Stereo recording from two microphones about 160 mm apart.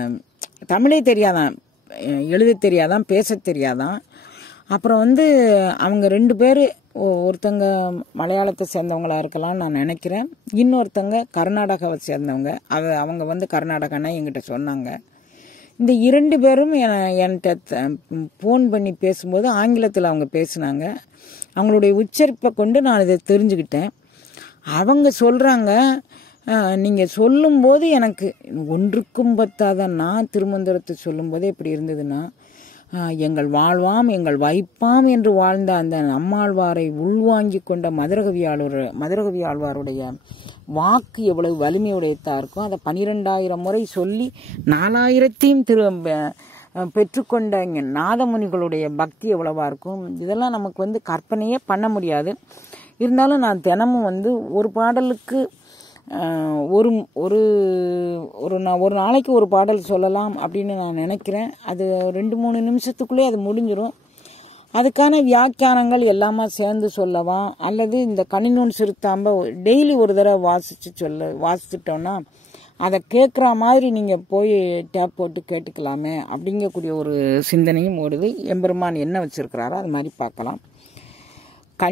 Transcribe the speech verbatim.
தமிழே தெரியாதான், எழுத தெரியாதான், பேச தெரியாதான். அப்புறம் வந்து அவங்க ரெண்டு பேர், ஒருத்தங்க மலையாளத்தை சேர்ந்தவங்களா இருக்கலாம்னு நான் நினைக்கிறேன், இன்னொருத்தங்க கர்நாடகாவை சேர்ந்தவங்க. அது அவங்க வந்து கர்நாடகானா என்கிட்ட சொன்னாங்க. இந்த இரண்டு பேரும் என்கிட்ட ஃபோன் பண்ணி பேசும்போது ஆங்கிலத்தில் அவங்க பேசினாங்க. அவங்களுடைய உச்சரிப்பை கொண்டு நான் இதை தெரிஞ்சுக்கிட்டேன். அவங்க சொல்கிறாங்க, நீங்கள் சொல்லும்போது எனக்கு ஒன்றுக்கும் பத்தாதான். நான் திருமந்திரத்தை சொல்லும்போதே எப்படி இருந்ததுன்னா, எங்கள் வாழ்வாம் எங்கள் வைப்பாம் என்று வாழ்ந்த அந்த நம்மாழ்வாரை உள்வாங்கி கொண்ட மதுரகவி ஆழ்வார் மதுரகவி ஆழ்வாருடைய வாக்கு எவ்வளவு வலிமையுடையதா இருக்கும். அதை பனிரெண்டாயிரம் முறை சொல்லி நாலாயிரத்தையும் திரு பெற்றுக்கொண்ட இங்கே நாதமுனிகளுடைய பக்தி எவ்வளவா இருக்கும். இதெல்லாம் நமக்கு வந்து கற்பனையே பண்ண முடியாது. இருந்தாலும் நான் தினமும் வந்து ஒரு பாடலுக்கு ஒரு ஒரு ஒரு நான் ஒரு நாளைக்கு ஒரு பாடல் சொல்லலாம் அப்படின்னு நான் நினைக்கிறேன். அது ரெண்டு மூணு நிமிஷத்துக்குள்ளே அது முடிஞ்சிடும். அதுக்கான வியாக்கியானங்கள் எல்லாமே சேர்ந்து சொல்லவா, அல்லது இந்த கனிநூன் சிறுத்தாம்ப டெய்லி ஒரு தடவை வாசித்து சொல்ல வாசிச்சிட்டோன்னா அதை கேட்குற மாதிரி நீங்கள் போய் டேப் போட்டு கேட்டுக்கலாமே அப்படிங்கக்கூடிய ஒரு சிந்தனையும் ஓடுது. எம்பெருமான் என்ன வச்சுருக்கிறாரோ அது மாதிரி பார்க்கலாம்.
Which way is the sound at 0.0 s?
60° left (ahead or behind).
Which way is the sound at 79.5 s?
20° left (ahead or behind).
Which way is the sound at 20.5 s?
65° left (ahead or behind).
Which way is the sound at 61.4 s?
45° left (ahead or behind).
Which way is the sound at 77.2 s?
65° right (ahead or behind).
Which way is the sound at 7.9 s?
35° left (ahead or behind).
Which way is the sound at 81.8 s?
40° left (ahead or behind).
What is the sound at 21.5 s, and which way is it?
Speech, 70° left (ahead or behind).